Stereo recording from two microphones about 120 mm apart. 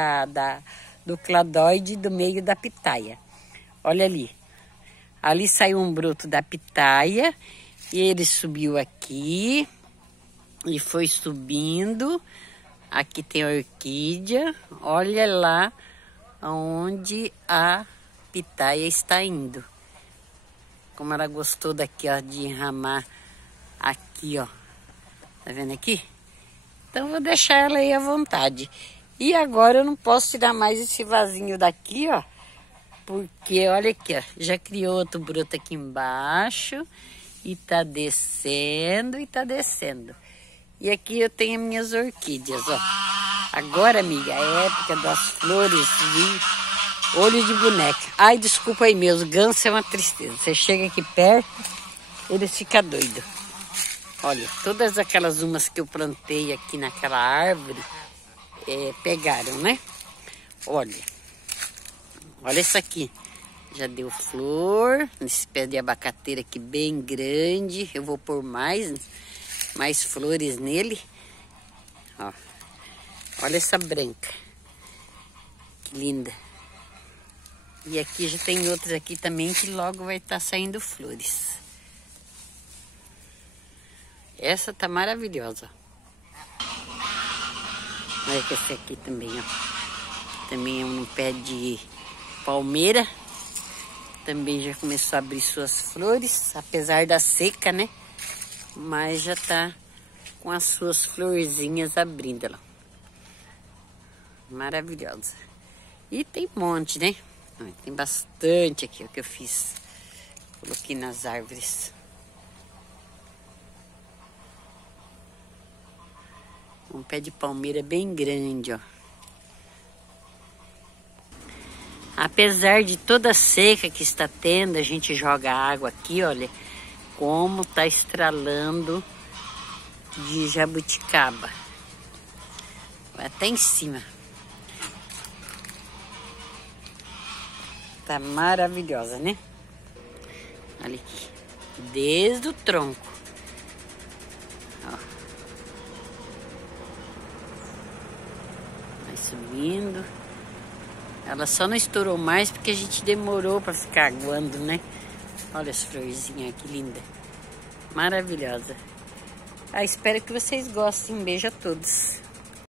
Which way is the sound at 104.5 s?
15° right (ahead or behind).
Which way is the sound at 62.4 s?
Centre (ahead or behind).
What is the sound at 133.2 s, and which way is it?
Speech, centre (ahead or behind).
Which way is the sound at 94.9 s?
15° right (ahead or behind).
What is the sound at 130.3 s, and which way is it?
Speech, 20° left (ahead or behind).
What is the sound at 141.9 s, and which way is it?
Speech, centre (ahead or behind).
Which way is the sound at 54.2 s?
10° right (ahead or behind).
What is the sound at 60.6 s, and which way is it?
Speech, 5° left (ahead or behind).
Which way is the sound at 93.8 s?
10° right (ahead or behind).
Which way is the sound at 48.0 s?
Centre (ahead or behind).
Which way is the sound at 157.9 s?
10° left (ahead or behind).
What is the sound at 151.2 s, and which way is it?
Speech, 5° left (ahead or behind).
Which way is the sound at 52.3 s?
5° right (ahead or behind).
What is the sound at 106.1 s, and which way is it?
Speech, 10° right (ahead or behind).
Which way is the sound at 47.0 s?
25° right (ahead or behind).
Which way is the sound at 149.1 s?
10° left (ahead or behind).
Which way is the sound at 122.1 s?
10° left (ahead or behind).